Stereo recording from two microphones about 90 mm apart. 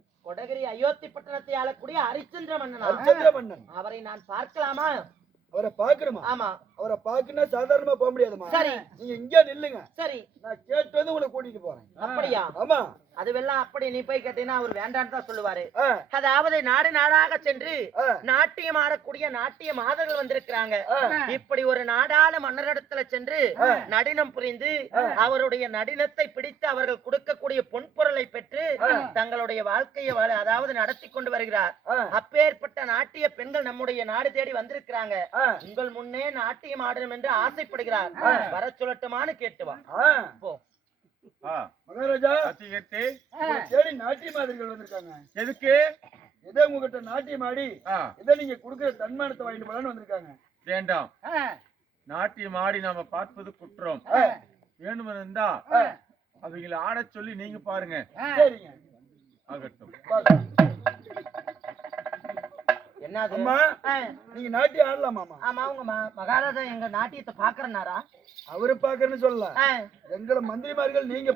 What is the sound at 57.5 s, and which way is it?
A man's voice, 20° right (ahead or behind).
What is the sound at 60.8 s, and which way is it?
Music, 10° right (ahead or behind).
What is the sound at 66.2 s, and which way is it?
Speech, 20° left (ahead or behind).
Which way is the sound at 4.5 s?
30° right (ahead or behind).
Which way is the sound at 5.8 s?
Centre (ahead or behind).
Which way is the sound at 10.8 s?
20° right (ahead or behind).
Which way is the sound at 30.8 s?
30° right (ahead or behind).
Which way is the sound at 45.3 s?
15° right (ahead or behind).